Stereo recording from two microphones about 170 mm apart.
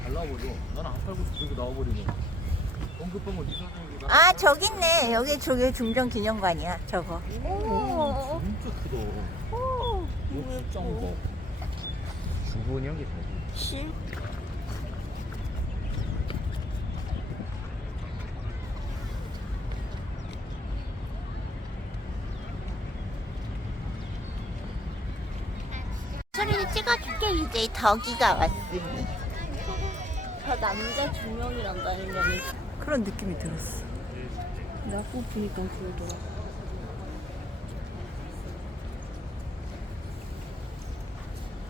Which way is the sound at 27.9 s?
25° right (ahead or behind).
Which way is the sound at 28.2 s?
5° right (ahead or behind).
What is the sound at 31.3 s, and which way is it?
Speech, 30° right (ahead or behind).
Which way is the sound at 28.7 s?
45° right (ahead or behind).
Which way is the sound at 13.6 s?
40° left (ahead or behind).